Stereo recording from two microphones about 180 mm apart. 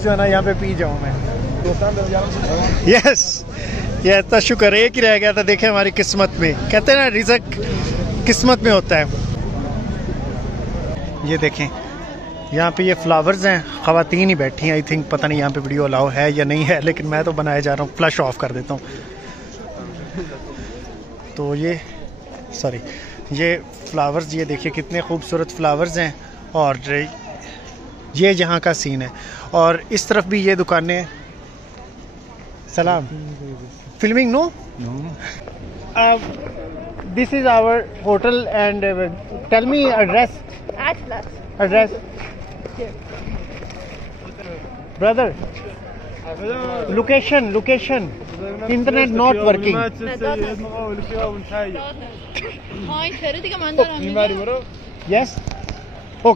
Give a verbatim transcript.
जो है ना यहाँ पे पी जाऊँ मैं। यस, ये इतना शुक्र, एक ही रह गया था। देखे हमारी किस्मत में, कहते हैं ना रिज़्क किस्मत में होता है। ये देखें यहाँ पे ये फ्लावर्स हैं, ख़वातीन ही बैठी हैं। आई थिंक पता नहीं यहाँ पे वीडियो अलाउ है या नहीं है, लेकिन मैं तो बनाया जा रहा हूँ। फ्लैश ऑफ कर देता हूँ। तो ये सॉरी ये फ्लावर्स, ये देखिए कितने खूबसूरत फ्लावर्स हैं। और ये यहाँ का सीन है। और इस तरफ भी ये दुकानें। सलाम, filming no this is our hotel and tell me address address brother, location location internet not working. Yes.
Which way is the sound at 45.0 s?
30° left (ahead or behind).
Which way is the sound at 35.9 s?
50° left (ahead or behind).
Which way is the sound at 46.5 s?
35° left (ahead or behind).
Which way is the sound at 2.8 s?
15° left (ahead or behind).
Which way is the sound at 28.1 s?
5° right (ahead or behind).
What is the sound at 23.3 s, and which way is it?
A man's voice, 5° left (ahead or behind).